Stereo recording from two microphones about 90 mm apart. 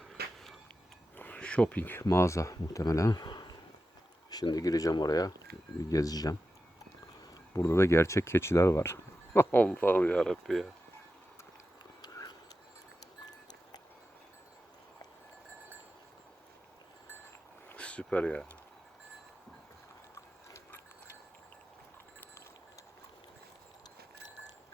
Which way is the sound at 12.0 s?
45° left (ahead or behind).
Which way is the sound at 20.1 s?
30° left (ahead or behind).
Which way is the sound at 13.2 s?
50° left (ahead or behind).